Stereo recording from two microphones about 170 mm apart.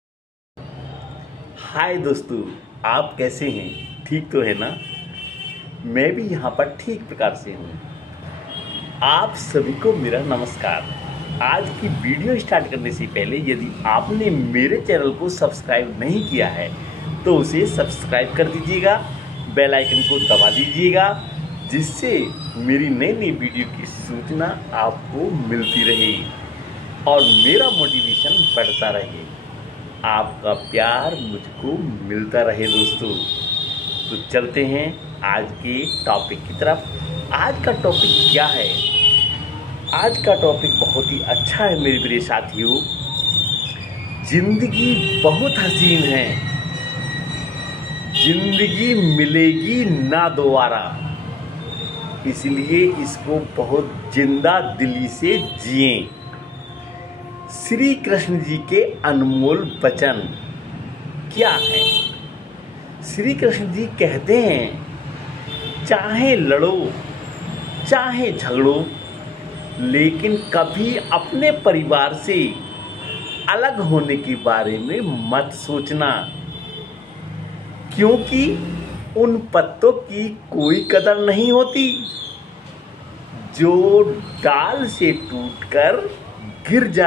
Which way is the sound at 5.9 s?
15° right (ahead or behind).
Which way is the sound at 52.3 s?
15° right (ahead or behind).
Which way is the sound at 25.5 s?
20° right (ahead or behind).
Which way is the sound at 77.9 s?
15° right (ahead or behind).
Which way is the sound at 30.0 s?
15° right (ahead or behind).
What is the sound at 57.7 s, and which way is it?
Speech, 15° right (ahead or behind).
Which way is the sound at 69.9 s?
15° right (ahead or behind).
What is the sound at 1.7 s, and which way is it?
Speech, 15° right (ahead or behind).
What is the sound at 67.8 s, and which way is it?
A man's voice, 15° right (ahead or behind).